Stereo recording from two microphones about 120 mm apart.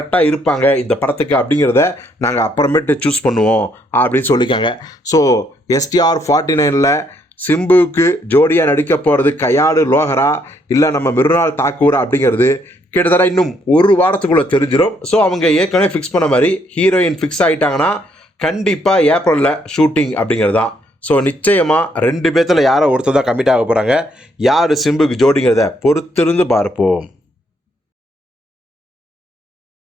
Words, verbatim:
கரெக்டாக இருப்பாங்க இந்த படத்துக்கு அப்படிங்கிறத நாங்கள் அப்புறமேட்டு சூஸ் பண்ணுவோம் அப்படின்னு சொல்லியிருக்காங்க. ஸோ எஸ்டிஆர் ஃபார்ட்டி நைனில் சிம்புவுக்கு ஜோடியாக நடிக்க போகிறது கயாடு லோஹரா இல்லை நம்ம மிருனால் தாக்கூரா அப்படிங்கிறது கிட்டத்தட்ட இன்னும் ஒரு வாரத்துக்குள்ளே தெரிஞ்சிடும். ஸோ அவங்க ஏற்கனவே ஃபிக்ஸ் பண்ண மாதிரி ஹீரோயின் ஃபிக்ஸ் ஆகிட்டாங்கன்னா கண்டிப்பாக ஏப்ரலில் ஷூட்டிங் அப்படிங்கிறது தான். ஸோ நிச்சயமாக ரெண்டு பேர்த்தில் யாரோ ஒருத்தர் தான் கமிட் ஆக போகிறாங்க. யார் சிம்புக்கு ஜோடிங்கிறத பொறுத்திருந்து பார்ப்போம்.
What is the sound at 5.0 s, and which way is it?
Speech, 30° left (ahead or behind).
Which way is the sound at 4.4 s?
40° left (ahead or behind).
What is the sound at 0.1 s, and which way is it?
Speech, 10° left (ahead or behind).